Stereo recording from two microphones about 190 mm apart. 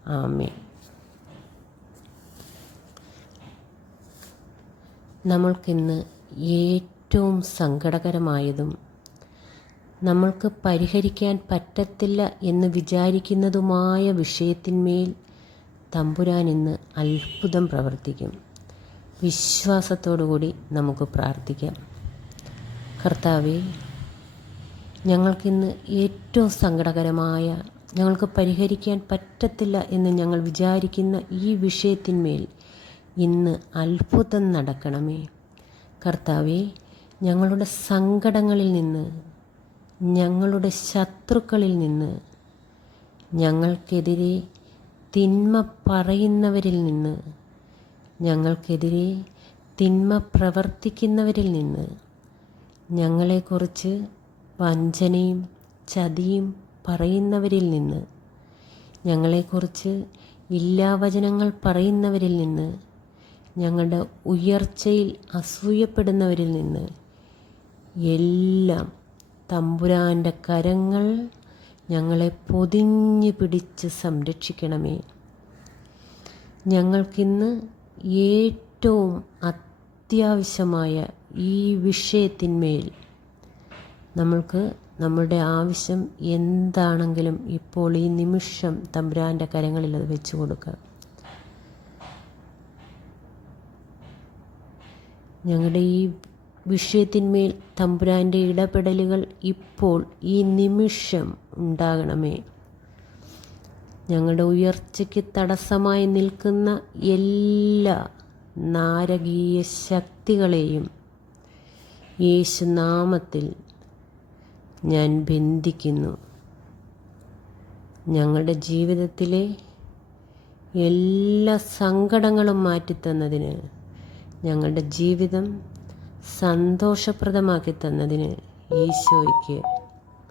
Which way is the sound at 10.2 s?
25° left (ahead or behind).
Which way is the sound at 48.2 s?
25° left (ahead or behind).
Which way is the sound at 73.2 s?
25° left (ahead or behind).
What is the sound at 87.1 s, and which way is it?
Speech, 20° left (ahead or behind).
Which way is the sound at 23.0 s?
25° left (ahead or behind).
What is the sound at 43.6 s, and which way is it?
A woman's voice, 25° left (ahead or behind).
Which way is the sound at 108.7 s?
25° left (ahead or behind).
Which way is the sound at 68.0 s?
25° left (ahead or behind).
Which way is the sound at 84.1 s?
20° left (ahead or behind).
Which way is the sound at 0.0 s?
25° left (ahead or behind).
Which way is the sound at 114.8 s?
25° left (ahead or behind).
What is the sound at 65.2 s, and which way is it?
Speech, 25° left (ahead or behind).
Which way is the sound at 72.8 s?
10° left (ahead or behind).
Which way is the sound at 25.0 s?
25° left (ahead or behind).